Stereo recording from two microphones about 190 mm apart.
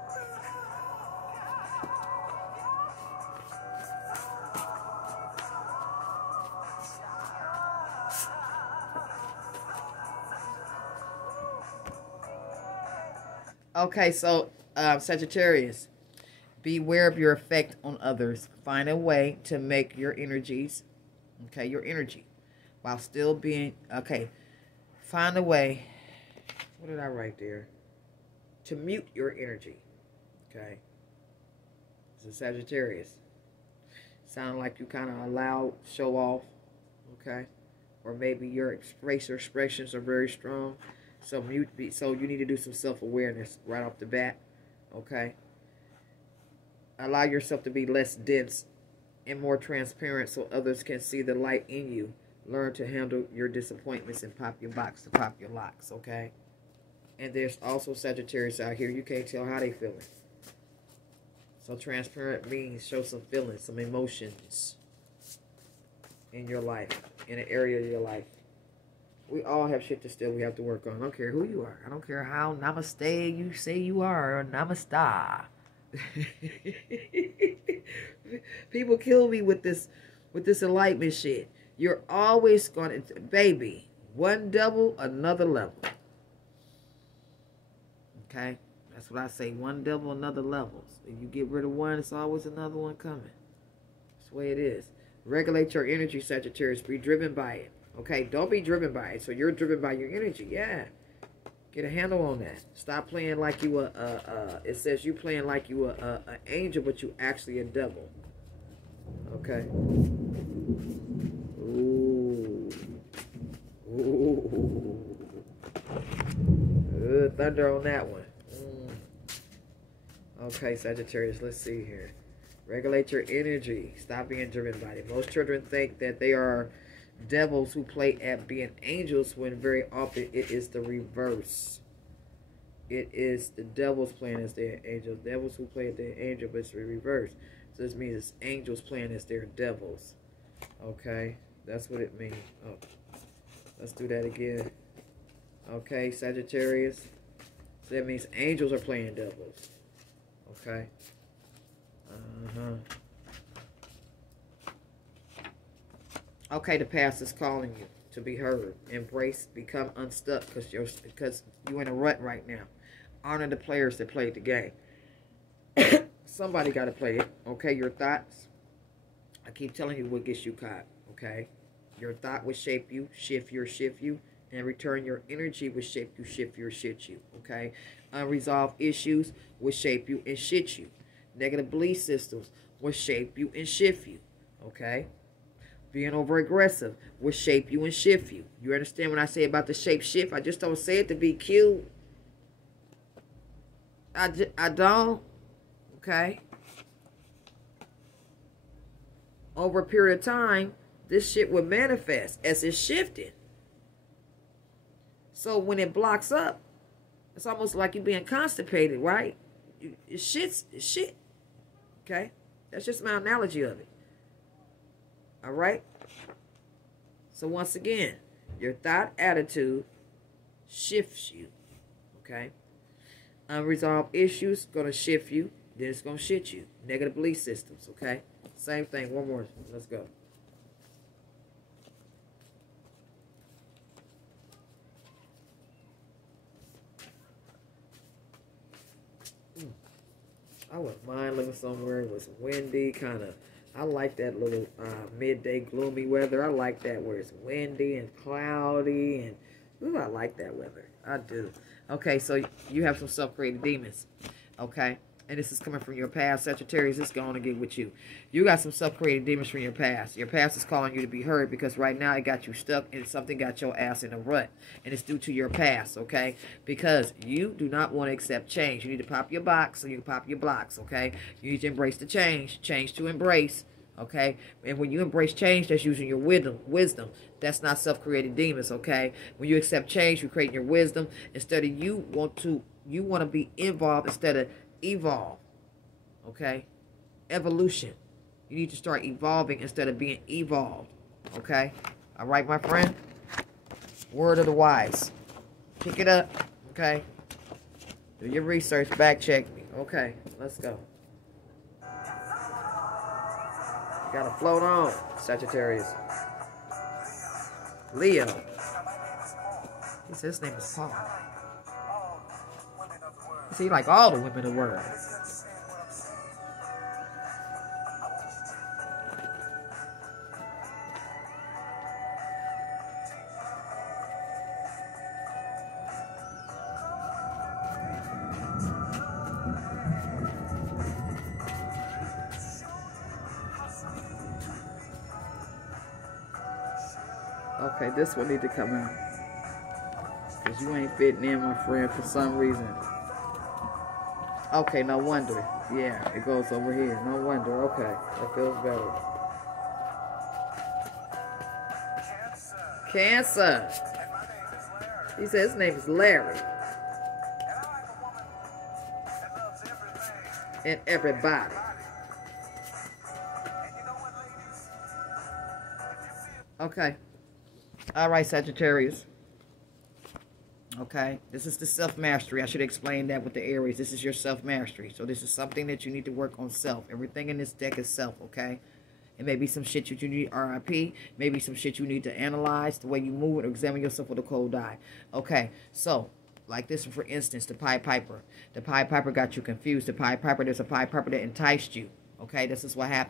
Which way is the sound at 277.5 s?
5° left (ahead or behind).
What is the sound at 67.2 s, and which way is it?
Speech, 10° left (ahead or behind).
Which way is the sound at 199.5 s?
5° left (ahead or behind).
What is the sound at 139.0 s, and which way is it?
Speech, 5° left (ahead or behind).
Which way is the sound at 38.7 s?
5° left (ahead or behind).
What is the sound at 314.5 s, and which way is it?
Speech, 35° left (ahead or behind).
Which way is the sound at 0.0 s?
35° left (ahead or behind).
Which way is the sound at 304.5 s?
35° left (ahead or behind).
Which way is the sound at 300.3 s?
30° left (ahead or behind).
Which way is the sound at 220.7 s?
5° left (ahead or behind).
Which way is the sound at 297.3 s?
35° left (ahead or behind).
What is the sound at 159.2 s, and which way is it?
Speech, 5° left (ahead or behind).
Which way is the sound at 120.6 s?
5° left (ahead or behind).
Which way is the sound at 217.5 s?
5° left (ahead or behind).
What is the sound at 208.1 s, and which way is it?
Speech, 5° left (ahead or behind).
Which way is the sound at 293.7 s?
35° left (ahead or behind).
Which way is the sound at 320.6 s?
35° left (ahead or behind).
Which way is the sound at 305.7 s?
35° left (ahead or behind).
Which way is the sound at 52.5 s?
5° left (ahead or behind).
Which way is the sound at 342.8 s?
35° left (ahead or behind).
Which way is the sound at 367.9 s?
5° left (ahead or behind).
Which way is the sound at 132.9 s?
5° left (ahead or behind).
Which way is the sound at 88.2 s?
5° left (ahead or behind).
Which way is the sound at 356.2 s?
35° left (ahead or behind).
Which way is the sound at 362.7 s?
35° left (ahead or behind).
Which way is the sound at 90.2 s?
90° left.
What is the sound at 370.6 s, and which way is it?
Speech, 5° left (ahead or behind).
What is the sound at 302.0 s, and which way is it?
Music, 35° left (ahead or behind).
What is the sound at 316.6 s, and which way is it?
Music, 35° left (ahead or behind).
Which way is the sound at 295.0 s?
30° left (ahead or behind).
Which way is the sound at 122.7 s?
5° left (ahead or behind).